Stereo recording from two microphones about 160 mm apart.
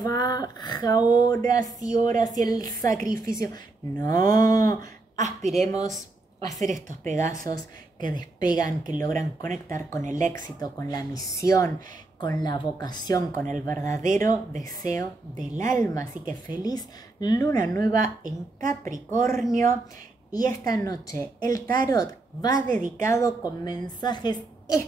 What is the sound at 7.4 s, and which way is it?
A woman's voice, 25° left (ahead or behind).